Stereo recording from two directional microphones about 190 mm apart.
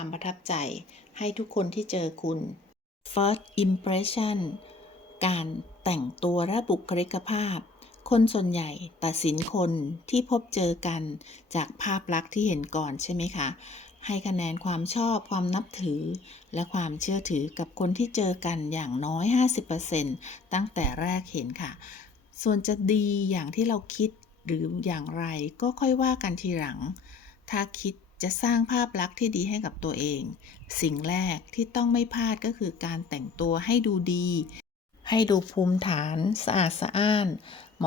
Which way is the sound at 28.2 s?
45° left (ahead or behind).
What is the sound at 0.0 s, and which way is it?
A woman's voice, 35° left (ahead or behind).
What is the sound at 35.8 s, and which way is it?
Speech, 35° left (ahead or behind).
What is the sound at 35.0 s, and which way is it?
Speech, 20° left (ahead or behind).